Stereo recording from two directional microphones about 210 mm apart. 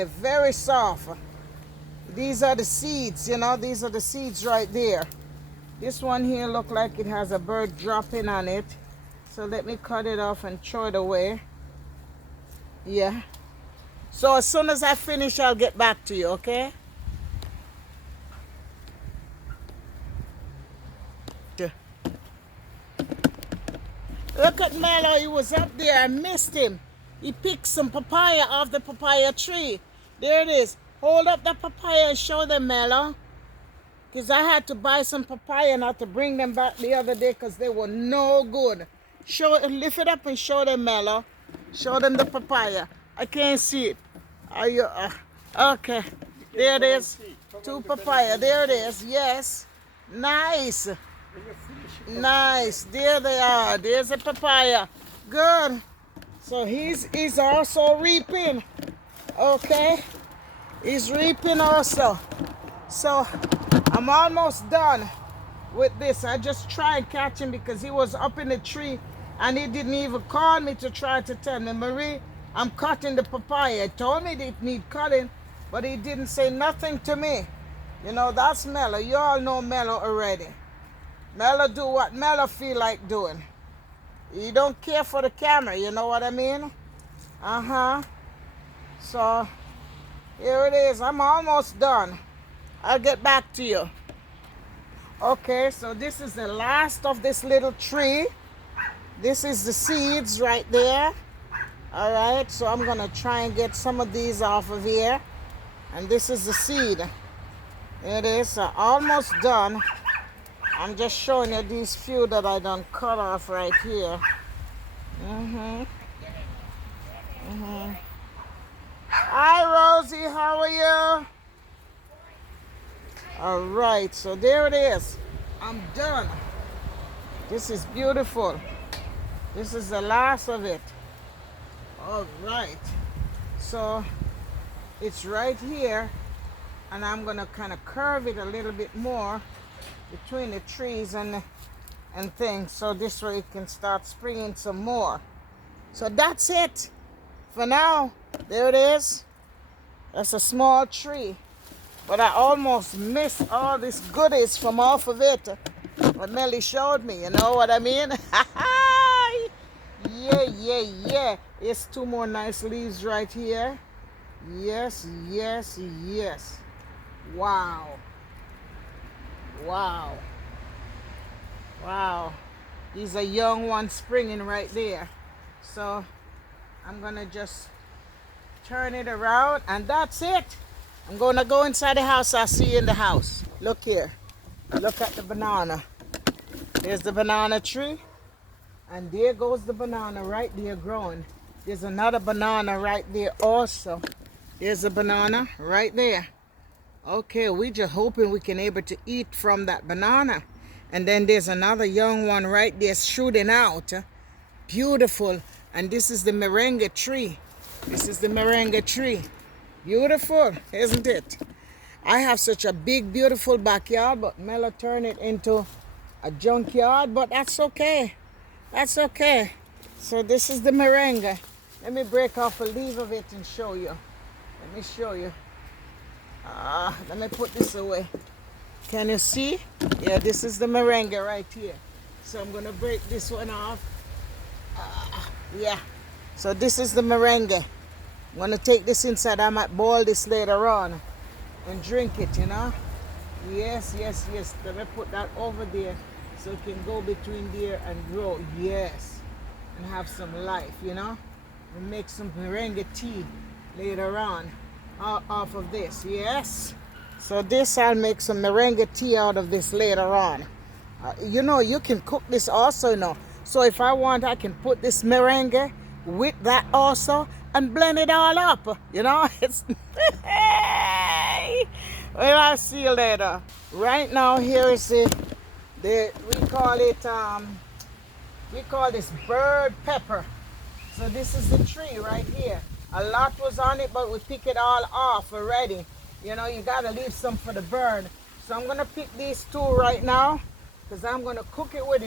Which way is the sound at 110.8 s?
10° right (ahead or behind).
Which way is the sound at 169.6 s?
5° right (ahead or behind).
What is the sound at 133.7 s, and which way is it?
Speech, 10° right (ahead or behind).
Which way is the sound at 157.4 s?
Centre (ahead or behind).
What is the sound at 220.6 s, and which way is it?
Speech, 40° right (ahead or behind).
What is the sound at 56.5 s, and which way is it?
Speech, 35° right (ahead or behind).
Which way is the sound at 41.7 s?
20° right (ahead or behind).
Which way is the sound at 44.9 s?
10° right (ahead or behind).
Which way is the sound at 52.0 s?
10° right (ahead or behind).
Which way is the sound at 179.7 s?
Centre (ahead or behind).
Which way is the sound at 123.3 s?
15° right (ahead or behind).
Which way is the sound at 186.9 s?
5° right (ahead or behind).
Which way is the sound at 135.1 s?
10° right (ahead or behind).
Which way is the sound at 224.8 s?
15° left (ahead or behind).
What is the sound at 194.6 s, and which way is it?
Speech, 45° right (ahead or behind).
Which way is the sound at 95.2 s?
10° right (ahead or behind).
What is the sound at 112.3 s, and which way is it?
Speech, 15° right (ahead or behind).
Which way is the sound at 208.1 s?
40° right (ahead or behind).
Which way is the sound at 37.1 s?
45° right (ahead or behind).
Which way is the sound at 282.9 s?
5° right (ahead or behind).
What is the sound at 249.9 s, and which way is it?
Speech, 5° left (ahead or behind).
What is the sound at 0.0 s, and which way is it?
Speech, 15° right (ahead or behind).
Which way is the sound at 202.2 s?
55° right (ahead or behind).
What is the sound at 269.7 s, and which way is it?
Screaming, 10° right (ahead or behind).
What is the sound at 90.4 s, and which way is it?
Speech, 15° right (ahead or behind).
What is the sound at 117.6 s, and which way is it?
Speech, 10° right (ahead or behind).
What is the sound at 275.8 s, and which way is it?
Speech, 15° right (ahead or behind).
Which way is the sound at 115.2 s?
10° right (ahead or behind).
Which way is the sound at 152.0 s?
5° right (ahead or behind).